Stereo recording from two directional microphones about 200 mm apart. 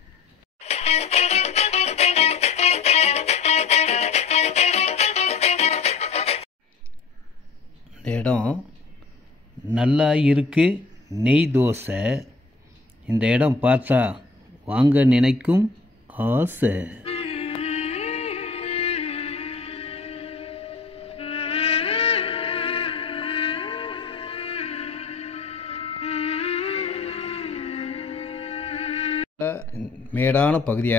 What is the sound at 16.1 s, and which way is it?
Speech, 10° right (ahead or behind).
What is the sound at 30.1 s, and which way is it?
Speech, 10° left (ahead or behind).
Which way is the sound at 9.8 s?
5° right (ahead or behind).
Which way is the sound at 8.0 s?
5° left (ahead or behind).